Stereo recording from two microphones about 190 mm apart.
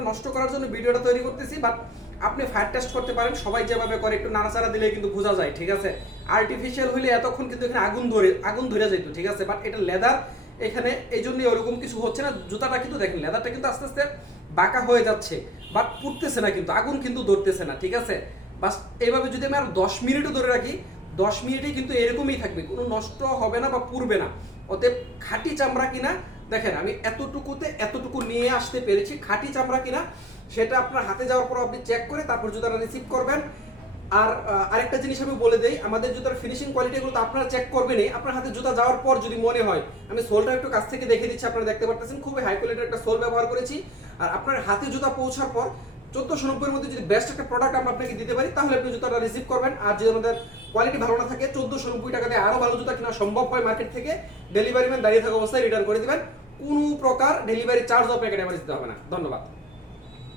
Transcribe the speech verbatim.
নষ্ট করার জন্য ভিডিওটা তৈরি করতেছি, বাট আপনি ফায়ার টেস্ট করতে পারেন, সবাই যেভাবে করে একটু নাড়াচাড়া দিলে কিন্তু বোঝা যায়, ঠিক আছে। আর্টিফিশিয়াল হইলে এতক্ষণ কিন্তু এখানে আগুন ধরে আগুন ধরে যেত, ঠিক আছে, বাট এটা লেদার, এখানে এই জন্যই ওরকম কিছু হচ্ছে না। জুতাটা কিন্তু দেখেন লেদারটা কিন্তু আস্তে আস্তে বাঁকা হয়ে যাচ্ছে, বাট পুড়তেছে না, কিন্তু আগুন কিন্তু ধরতেছে না, ঠিক আছে। বাস এইভাবে যদি আমি আর দশ মিনিটও ধরে রাখি, দশ মিনিটেই কিন্তু এরকমই থাকবে, কোনো নষ্ট হবে না বা পুড়বে না। অতএব খাঁটি চামড়া কিনা দেখেন আমি এতটুকুতে এতটুকু নিয়ে আসতে পেরেছি, খাঁটি চামড়া কিনা সেটা আপনার হাতে যাওয়ার পর আপনি চেক করে তারপর জুতাটা রিসিভ করবেন। আর আরেকটা জিনিস আমি বলে দেই, আমাদের জুতার ফিনিশিং কোয়ালিটিগুলো তো আপনারা চেক করবেনই, আপনার হাতে জুতা যাওয়ার পর যদি মনে হয়, আমি সোলটা একটু কাছ থেকে দেখে দিচ্ছি, আপনারা দেখতে পাচ্ছেন খুবই হাই কোয়ালিটির একটা সোল ব্যবহার করেছি। আর আপনার হাতে জুতা পৌঁছার পর চোদ্দশো নব্বইয়ের মধ্যে যদি বেস্ট একটা প্রোডাক্ট আমরা আপনাকে দিতে পারি, তাহলে আপনি জুতাটা রিসিভ করবেন। আর যদি আমাদের কোয়ালিটি ভালো না থাকে, চোদ্দশো নব্বই টাকাতে আরও ভালো জুতা কিনা সম্ভব হয় মার্কেট থেকে, ডেলিভারি ম্যান দাঁড়িয়ে থাকা অবস্থায় রিটার্ন করে দিবেন, কোনো প্রকার ডেলিভারি চার্জও আপনাকে অ্যাডভান্স দিতে হবে না। ধন্যবাদ।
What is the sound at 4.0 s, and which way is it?
A man's voice, 15° left (ahead or behind).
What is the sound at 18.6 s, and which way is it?
A man's voice, 15° left (ahead or behind).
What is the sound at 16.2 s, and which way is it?
A man's voice, 15° left (ahead or behind).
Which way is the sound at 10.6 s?
15° left (ahead or behind).